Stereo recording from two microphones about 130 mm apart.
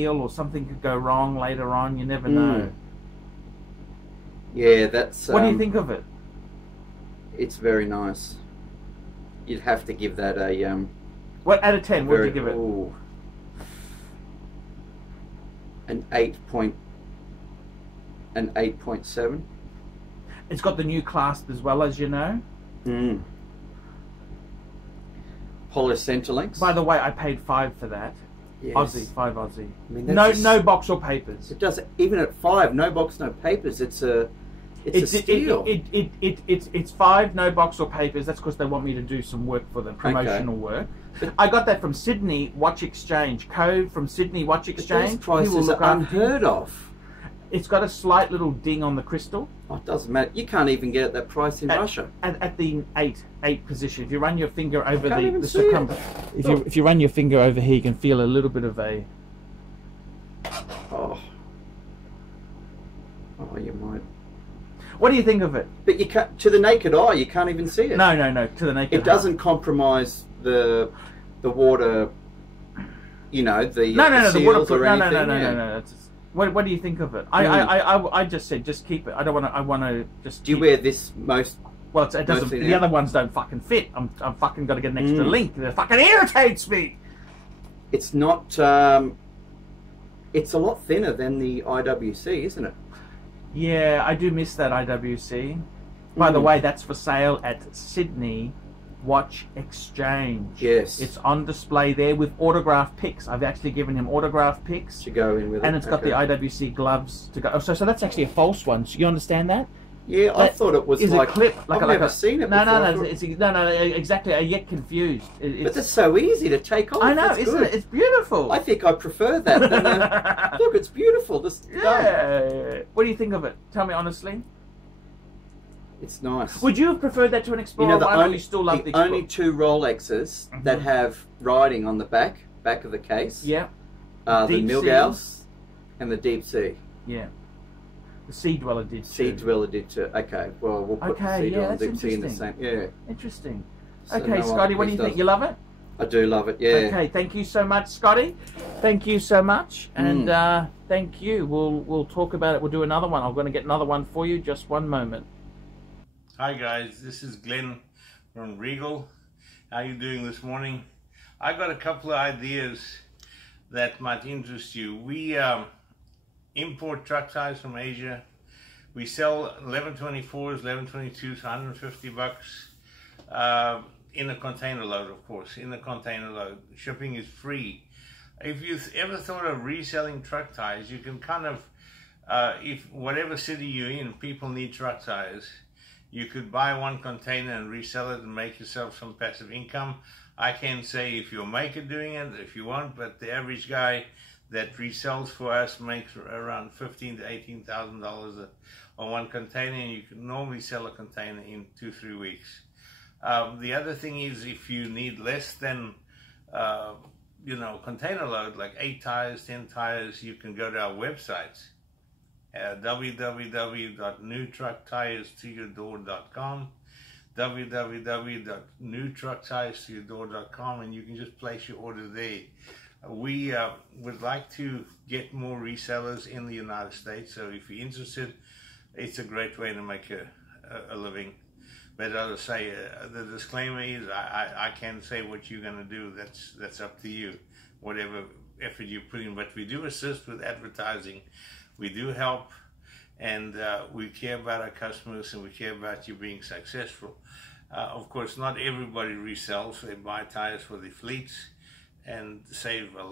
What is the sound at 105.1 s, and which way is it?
Speech, 10° right (ahead or behind).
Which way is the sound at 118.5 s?
10° right (ahead or behind).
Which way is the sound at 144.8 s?
10° right (ahead or behind).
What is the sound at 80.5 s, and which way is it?
Speech, 10° right (ahead or behind).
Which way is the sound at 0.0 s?
20° right (ahead or behind).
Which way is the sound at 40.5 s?
30° right (ahead or behind).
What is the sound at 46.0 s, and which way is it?
Speech, 10° right (ahead or behind).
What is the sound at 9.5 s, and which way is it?
Speech, 10° right (ahead or behind).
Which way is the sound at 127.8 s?
10° right (ahead or behind).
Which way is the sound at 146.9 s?
25° right (ahead or behind).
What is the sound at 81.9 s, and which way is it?
Speech, 20° right (ahead or behind).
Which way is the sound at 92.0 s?
15° right (ahead or behind).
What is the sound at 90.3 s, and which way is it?
Speech, 10° right (ahead or behind).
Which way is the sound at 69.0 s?
10° right (ahead or behind).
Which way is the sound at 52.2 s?
25° right (ahead or behind).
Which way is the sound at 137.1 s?
25° right (ahead or behind).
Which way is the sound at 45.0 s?
10° right (ahead or behind).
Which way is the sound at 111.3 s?
30° right (ahead or behind).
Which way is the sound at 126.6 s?
25° right (ahead or behind).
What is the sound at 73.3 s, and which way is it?
Speech, 10° right (ahead or behind).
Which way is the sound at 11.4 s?
20° right (ahead or behind).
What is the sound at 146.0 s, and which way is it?
Speech, 10° right (ahead or behind).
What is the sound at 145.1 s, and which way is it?
Speech, 25° right (ahead or behind).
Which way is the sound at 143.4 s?
20° right (ahead or behind).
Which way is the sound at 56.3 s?
60° right (ahead or behind).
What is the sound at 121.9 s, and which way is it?
Speech, 25° right (ahead or behind).